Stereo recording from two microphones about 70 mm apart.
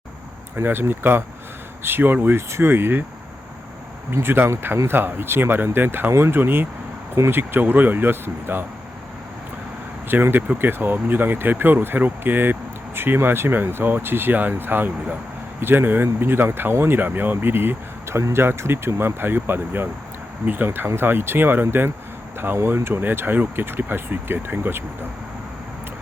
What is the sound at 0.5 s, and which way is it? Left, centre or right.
Speech, right.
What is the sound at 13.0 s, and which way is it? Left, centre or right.
Speech, right.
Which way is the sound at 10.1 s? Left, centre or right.
Right.